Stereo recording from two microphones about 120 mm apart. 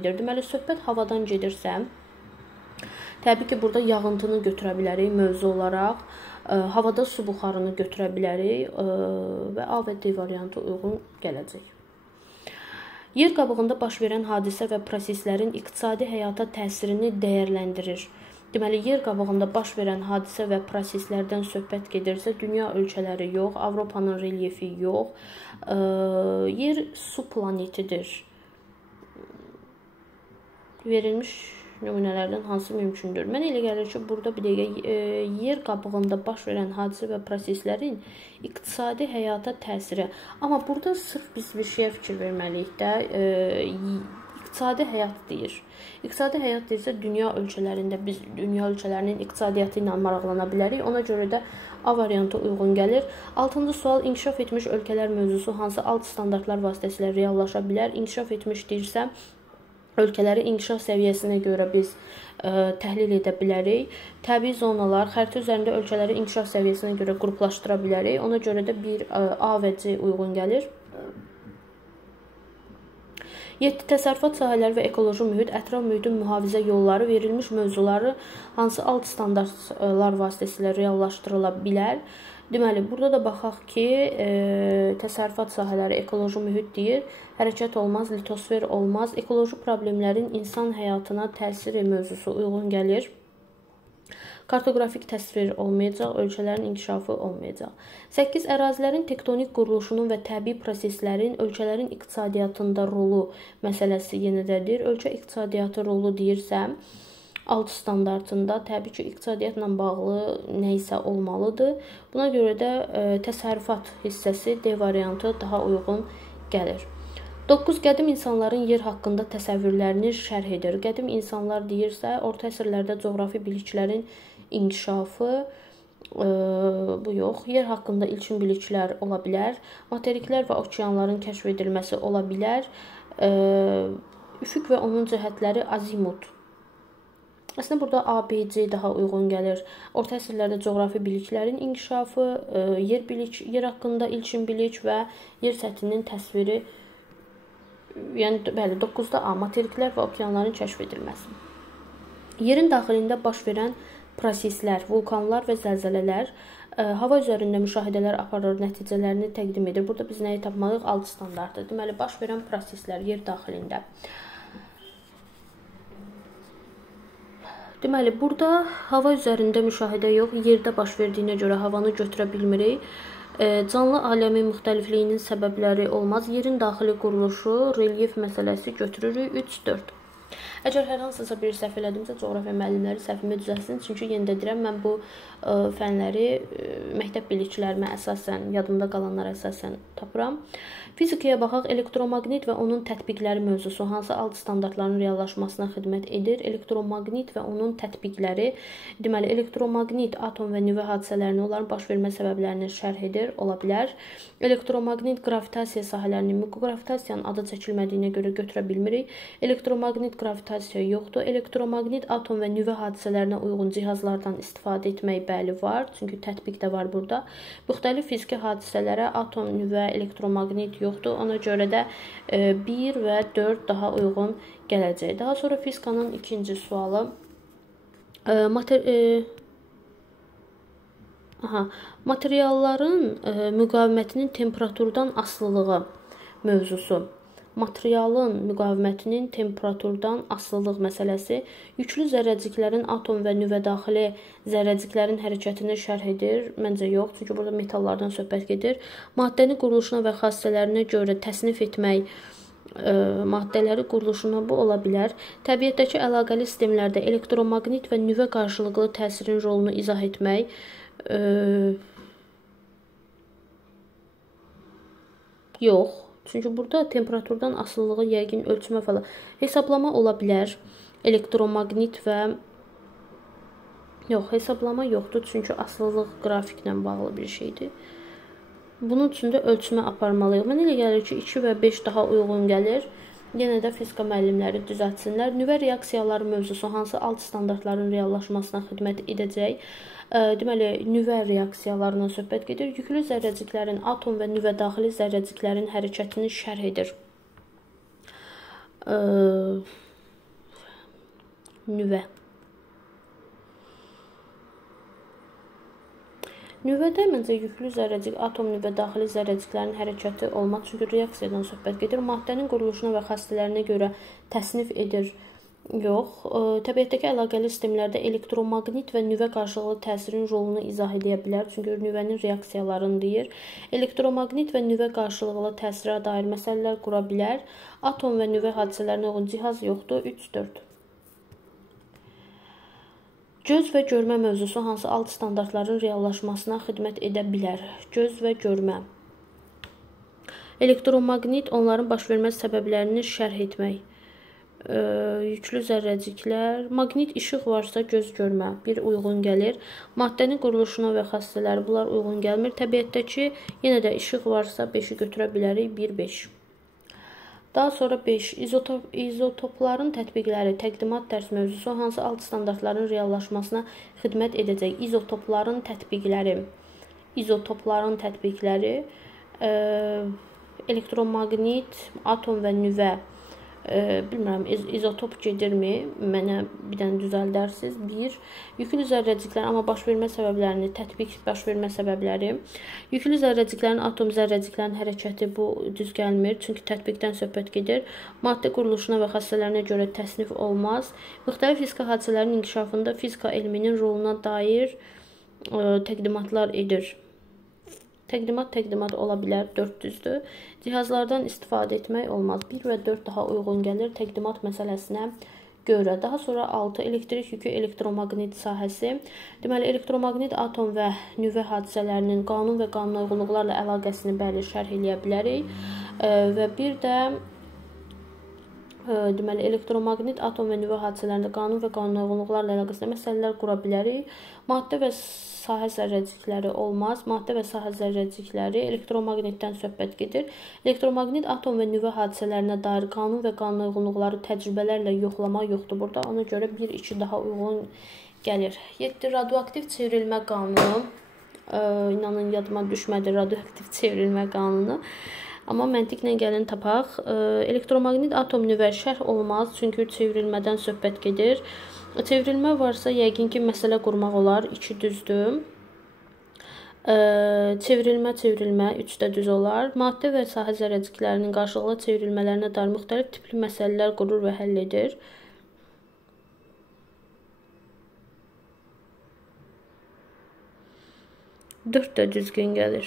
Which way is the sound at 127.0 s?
20° right (ahead or behind).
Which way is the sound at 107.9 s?
10° right (ahead or behind).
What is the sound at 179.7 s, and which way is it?
Speech, 10° right (ahead or behind).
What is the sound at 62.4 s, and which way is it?
A woman's voice, 10° right (ahead or behind).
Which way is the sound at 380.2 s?
15° right (ahead or behind).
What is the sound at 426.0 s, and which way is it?
Speech, 25° right (ahead or behind).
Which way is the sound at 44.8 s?
30° right (ahead or behind).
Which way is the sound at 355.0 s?
15° right (ahead or behind).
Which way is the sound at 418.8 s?
15° right (ahead or behind).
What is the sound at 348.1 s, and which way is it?
Speech, 25° right (ahead or behind).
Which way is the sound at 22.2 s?
25° right (ahead or behind).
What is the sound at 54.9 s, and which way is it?
A woman's voice, 10° right (ahead or behind).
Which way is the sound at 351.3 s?
25° right (ahead or behind).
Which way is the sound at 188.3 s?
20° right (ahead or behind).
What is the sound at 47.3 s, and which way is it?
Speech, centre (ahead or behind).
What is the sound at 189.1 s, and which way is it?
Speech, centre (ahead or behind).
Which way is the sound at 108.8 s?
25° right (ahead or behind).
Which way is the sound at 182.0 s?
25° right (ahead or behind).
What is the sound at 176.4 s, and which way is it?
Speech, 25° right (ahead or behind).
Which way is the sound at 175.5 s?
25° right (ahead or behind).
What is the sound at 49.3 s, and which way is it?
A woman's voice, 25° right (ahead or behind).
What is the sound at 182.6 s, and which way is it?
Speech, 5° right (ahead or behind).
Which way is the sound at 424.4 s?
10° right (ahead or behind).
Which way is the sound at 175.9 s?
5° right (ahead or behind).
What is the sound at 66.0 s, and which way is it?
A woman's voice, 25° right (ahead or behind).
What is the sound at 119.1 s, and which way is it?
Speech, 15° right (ahead or behind).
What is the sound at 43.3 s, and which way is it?
Speech, 10° right (ahead or behind).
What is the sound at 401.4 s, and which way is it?
Speech, 25° right (ahead or behind).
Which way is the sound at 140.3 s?
10° right (ahead or behind).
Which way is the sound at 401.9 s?
25° right (ahead or behind).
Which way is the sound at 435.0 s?
20° right (ahead or behind).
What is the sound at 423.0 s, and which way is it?
Speech, 25° right (ahead or behind).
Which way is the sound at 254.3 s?
15° right (ahead or behind).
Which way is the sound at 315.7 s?
15° right (ahead or behind).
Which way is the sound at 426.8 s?
10° right (ahead or behind).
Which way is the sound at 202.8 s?
25° right (ahead or behind).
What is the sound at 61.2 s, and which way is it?
A woman's voice, 30° right (ahead or behind).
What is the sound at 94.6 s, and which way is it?
Speech, 20° right (ahead or behind).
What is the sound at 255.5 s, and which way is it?
Speech, 5° right (ahead or behind).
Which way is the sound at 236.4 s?
15° right (ahead or behind).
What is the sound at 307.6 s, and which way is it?
Speech, 20° right (ahead or behind).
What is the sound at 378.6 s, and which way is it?
Speech, 5° right (ahead or behind).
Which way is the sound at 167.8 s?
15° right (ahead or behind).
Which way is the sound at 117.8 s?
10° right (ahead or behind).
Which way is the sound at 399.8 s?
10° right (ahead or behind).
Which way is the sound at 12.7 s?
10° right (ahead or behind).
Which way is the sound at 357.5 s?
15° right (ahead or behind).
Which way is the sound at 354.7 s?
25° right (ahead or behind).